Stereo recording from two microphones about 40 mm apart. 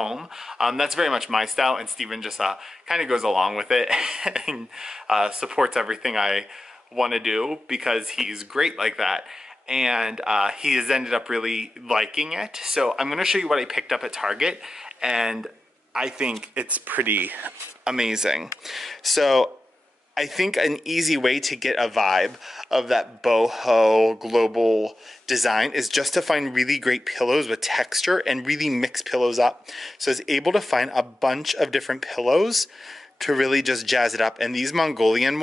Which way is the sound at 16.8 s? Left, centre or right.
Right.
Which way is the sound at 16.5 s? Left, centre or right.
Right.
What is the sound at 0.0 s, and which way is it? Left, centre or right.
Speech, centre.